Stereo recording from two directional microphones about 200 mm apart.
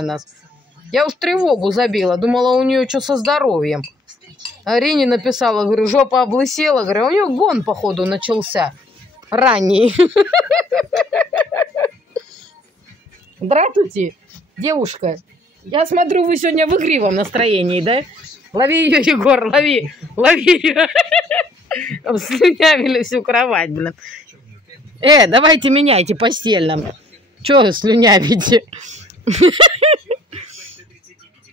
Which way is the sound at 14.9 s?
35° right (ahead or behind).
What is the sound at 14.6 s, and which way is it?
Speech, 15° right (ahead or behind).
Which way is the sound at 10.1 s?
Centre (ahead or behind).